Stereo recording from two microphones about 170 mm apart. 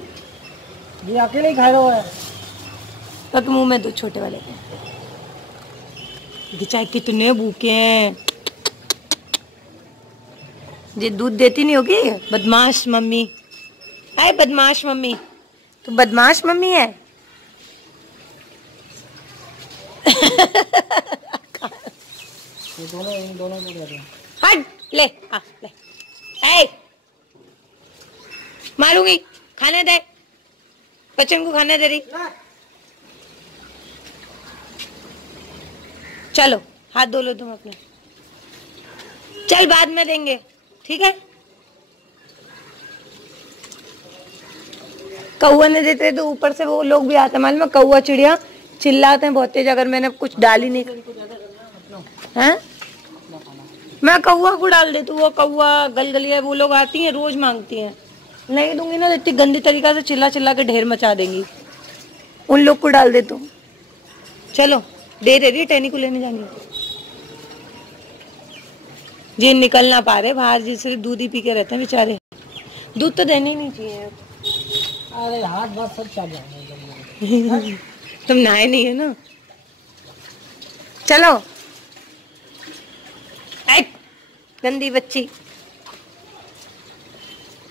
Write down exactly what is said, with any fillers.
ये अकेले ही खा रहा है तब मुंह में दो छोटे वाले के चाहे कितने भूखे हैं। ये दूध देती नहीं होगी बदमाश मम्मी। आए बदमाश मम्मी, तो बदमाश मम्मी है। ये दोनों इन दोनों को दे दो। हट ले आ, ले ए मारूंगी। खाने दे बच्चन को, खाने दे रही। चलो हाथ धो लो तुम अपने। चल बाद में देंगे ठीक है। कौआ ने देते तो ऊपर से वो लोग भी आते मालूम है। कौआ चिड़िया चिल्लाते हैं बहुत तेज अगर मैंने कुछ डाली नहीं है। मैं कौआ को डाल देती हूँ। वो कौआ गलगलिया वो लोग आती हैं रोज मांगती हैं। नहीं दूंगी ना इतनी गंदी तरीका से चिल्ला चिल्ला के ढेर मचा देंगी। उन लोग को डाल देती हूँ। चलो दे दे रही टैनी को लेने जानी। ये निकल ना पा रहे बाहर, जिससे दूध ही पी के रहते हैं बेचारे। दूध तो देने ही नहीं चाहिए। अरे हाथ बस सब चल जाएंगे। तुम नहाए नहीं है ना। चलो गंदी बच्ची।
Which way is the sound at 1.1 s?
50° right (ahead or behind).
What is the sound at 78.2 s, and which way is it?
A woman's voice, 55° left (ahead or behind).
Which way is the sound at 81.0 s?
15° left (ahead or behind).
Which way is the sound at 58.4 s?
25° left (ahead or behind).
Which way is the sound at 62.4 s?
10° left (ahead or behind).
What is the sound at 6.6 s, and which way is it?
Speech, 35° left (ahead or behind).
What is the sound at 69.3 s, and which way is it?
Speech, 35° left (ahead or behind).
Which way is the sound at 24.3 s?
30° left (ahead or behind).